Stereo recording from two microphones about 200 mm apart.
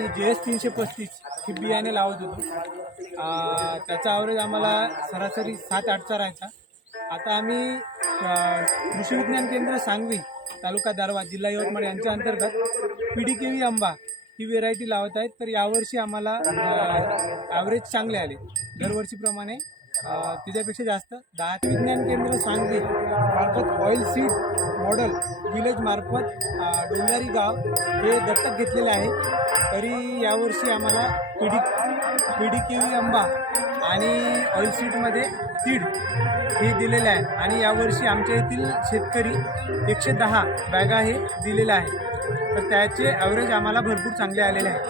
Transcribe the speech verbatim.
G S तीनशे पस्तीस ही बियाणे लावत होतो. त्याचा ॲव्हरेज आम्हाला सरासरी सात आठचा राहायचा. आता आम्ही कृषी विज्ञान केंद्र सांगवी तालुका दारवा जिल्हा यवतमाळ यांच्या अंतर्गत पी डी के व्ही आंबा ही व्हेरायटी लावत आहेत. तर यावर्षी आम्हाला ॲव्हरेज चांगले आले, दरवर्षीप्रमाणे त्याच्यापेक्षा जास्त. दहा विज्ञान केंद्र सांगवी मार्फत ऑइल सीड मॉडल विलेज मार्फत डोंगारी गाव हे दत्तक घेतलेले आहे. तरी यावर्षी आम्हाला P D P D K V आंबा आणि ऑइल सीडमध्ये तीड हे दिलेलं आहे. आणि यावर्षी आमच्या येथील शेतकरी एकशे दहा बॅगा हे दिलेलं आहे. तर त्याचे ॲव्हरेज आम्हाला भरपूर चांगले आलेले आहे.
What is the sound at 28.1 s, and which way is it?
Speech, 20° right (ahead or behind).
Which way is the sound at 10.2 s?
20° right (ahead or behind).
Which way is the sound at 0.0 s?
50° right (ahead or behind).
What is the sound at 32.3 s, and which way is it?
Speech, 20° right (ahead or behind).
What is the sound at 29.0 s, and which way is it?
Music, 20° right (ahead or behind).